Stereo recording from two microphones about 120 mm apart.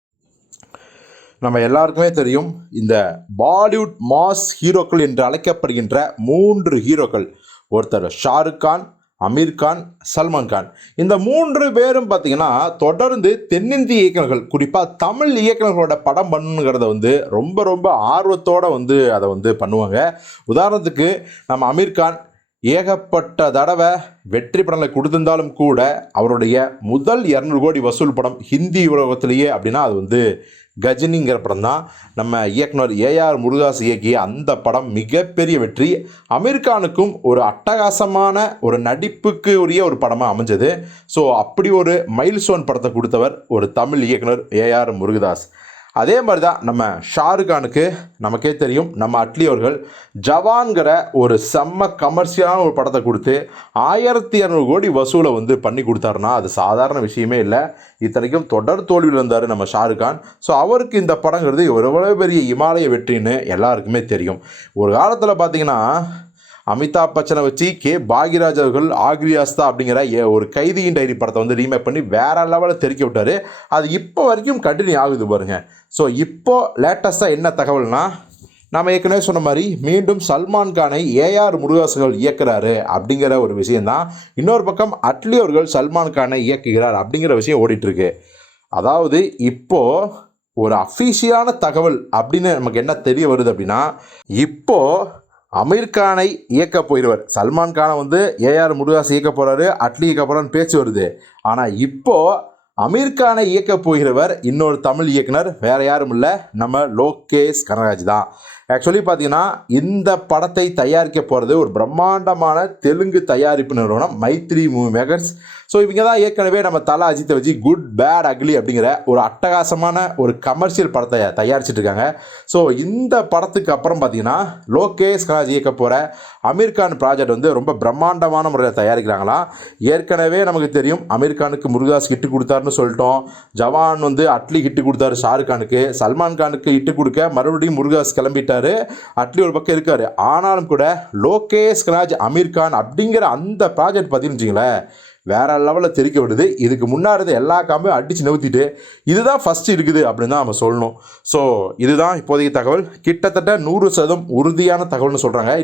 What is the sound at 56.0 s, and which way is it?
Speech, 45° right (ahead or behind).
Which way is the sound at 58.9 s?
40° right (ahead or behind).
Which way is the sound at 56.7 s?
25° right (ahead or behind).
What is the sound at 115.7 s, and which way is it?
A man's voice, 50° right (ahead or behind).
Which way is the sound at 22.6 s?
60° right (ahead or behind).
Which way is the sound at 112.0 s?
50° right (ahead or behind).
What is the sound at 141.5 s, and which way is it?
Speech, 50° right (ahead or behind).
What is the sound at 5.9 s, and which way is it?
Speech, 55° right (ahead or behind).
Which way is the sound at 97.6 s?
20° right (ahead or behind).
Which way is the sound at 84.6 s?
25° right (ahead or behind).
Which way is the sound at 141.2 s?
70° right (ahead or behind).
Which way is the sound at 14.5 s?
70° right (ahead or behind).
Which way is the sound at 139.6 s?
40° right (ahead or behind).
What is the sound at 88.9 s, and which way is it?
Speech, 15° right (ahead or behind).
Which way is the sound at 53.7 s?
40° right (ahead or behind).